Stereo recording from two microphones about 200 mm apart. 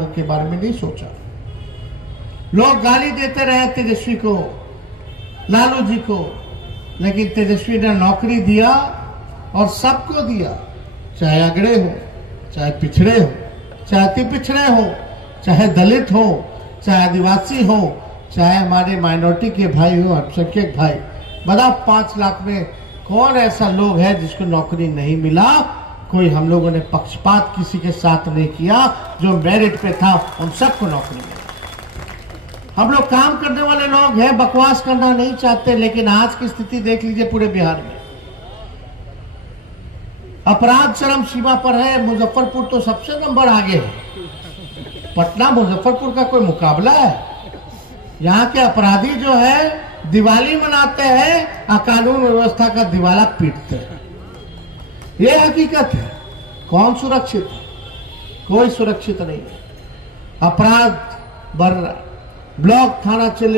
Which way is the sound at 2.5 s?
45° right (ahead or behind).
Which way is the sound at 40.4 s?
45° right (ahead or behind).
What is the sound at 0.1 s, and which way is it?
Speech, 45° right (ahead or behind).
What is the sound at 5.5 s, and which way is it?
Speech, 45° right (ahead or behind).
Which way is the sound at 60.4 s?
45° right (ahead or behind).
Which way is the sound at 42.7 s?
45° right (ahead or behind).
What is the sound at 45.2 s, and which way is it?
A man's voice, 45° right (ahead or behind).